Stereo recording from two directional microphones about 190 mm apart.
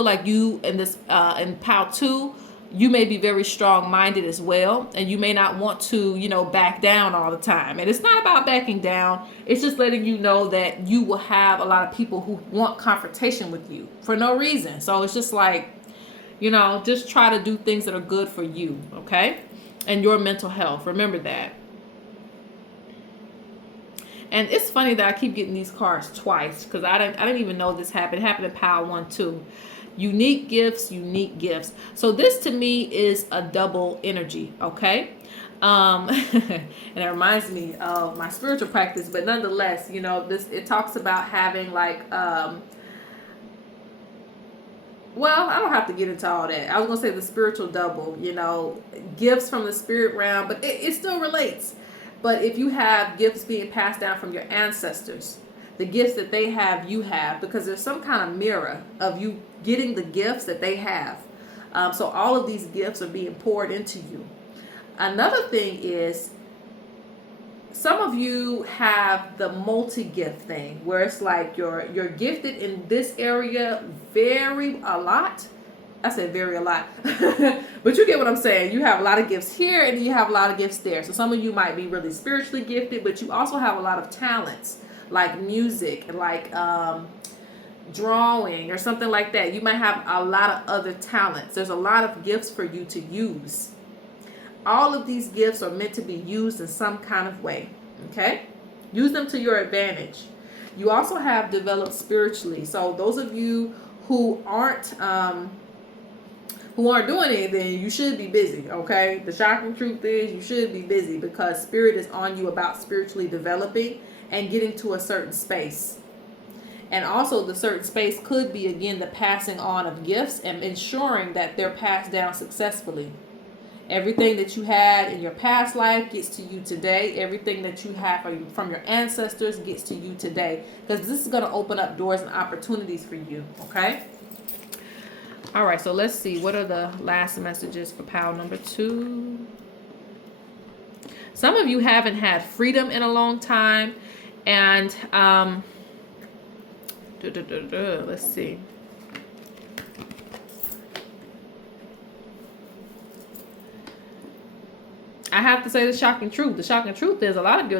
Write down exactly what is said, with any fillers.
like you in this uh, in pile two, you may be very strong-minded as well, and you may not want to, you know, back down all the time. And it's not about backing down. It's just letting you know that you will have a lot of people who want confrontation with you for no reason. So it's just like, you know, just try to do things that are good for you, okay? And your mental health. Remember that. And it's funny that I keep getting these cards twice, because I didn't, I didn't even know this happened. It happened in pile one, too. Unique gifts, unique gifts. So this to me is a double energy, okay? Um, and it reminds me of my spiritual practice, but nonetheless, you know, this, it talks about having like, um, well, I don't have to get into all that. I was going to say the spiritual double, you know, gifts from the spirit realm, but it, it still relates. But if you have gifts being passed down from your ancestors, the gifts that they have, you have, because there's some kind of mirror of you getting the gifts that they have. Um, so all of these gifts are being poured into you. Another thing is, some of you have the multi-gift thing, where it's like you're you're gifted in this area very a lot. I said very a lot, but you get what I'm saying. You have a lot of gifts here, and you have a lot of gifts there. So some of you might be really spiritually gifted, but you also have a lot of talents, like music and like um, drawing or something like that. You might have a lot of other talents. There's a lot of gifts for you to use. All of these gifts are meant to be used in some kind of way, okay? Use them to your advantage. You also have developed spiritually. So those of you who aren't um, who aren't doing anything, you should be busy, okay? The shocking truth is you should be busy, because spirit is on you about spiritually developing and getting to a certain space. And also the certain space could be, again, the passing on of gifts and ensuring that they're passed down successfully. Everything that you had in your past life gets to you today. Everything that you have from your ancestors gets to you today, because this is going to open up doors and opportunities for you, okay? All right, so let's see. What are the last messages for pile number two? Some of you haven't had freedom in a long time. And um, duh, duh, duh, duh, let's see. I have to say the shocking truth. The shocking truth is a lot of you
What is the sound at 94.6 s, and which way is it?
A woman's voice, 15° left (ahead or behind).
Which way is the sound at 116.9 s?
20° left (ahead or behind).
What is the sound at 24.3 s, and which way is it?
A woman's voice, 35° left (ahead or behind).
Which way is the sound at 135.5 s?
50° left (ahead or behind).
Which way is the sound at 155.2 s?
50° left (ahead or behind).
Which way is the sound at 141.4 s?
50° left (ahead or behind).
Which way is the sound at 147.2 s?
55° left (ahead or behind).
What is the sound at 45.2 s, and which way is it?
A woman's voice, 15° left (ahead or behind).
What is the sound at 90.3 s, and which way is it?
A woman's voice, 15° left (ahead or behind).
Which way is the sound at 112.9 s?
15° left (ahead or behind).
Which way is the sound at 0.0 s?
35° left (ahead or behind).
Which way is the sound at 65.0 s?
15° left (ahead or behind).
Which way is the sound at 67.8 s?
15° left (ahead or behind).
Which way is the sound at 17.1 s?
35° left (ahead or behind).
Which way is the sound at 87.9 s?
20° left (ahead or behind).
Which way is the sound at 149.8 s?
45° left (ahead or behind).